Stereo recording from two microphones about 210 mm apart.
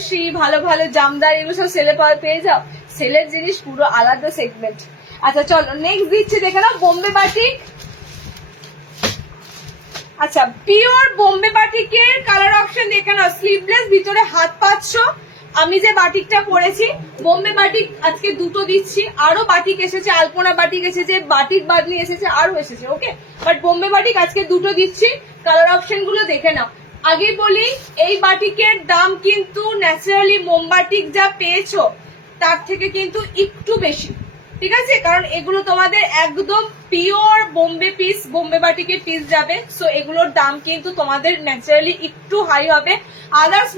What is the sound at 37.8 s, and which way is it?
A woman's voice, 10° left (ahead or behind).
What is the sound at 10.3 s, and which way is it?
A woman's voice, 10° left (ahead or behind).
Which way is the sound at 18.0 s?
10° left (ahead or behind).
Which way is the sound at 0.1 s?
10° left (ahead or behind).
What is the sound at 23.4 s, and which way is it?
A woman's voice, 10° left (ahead or behind).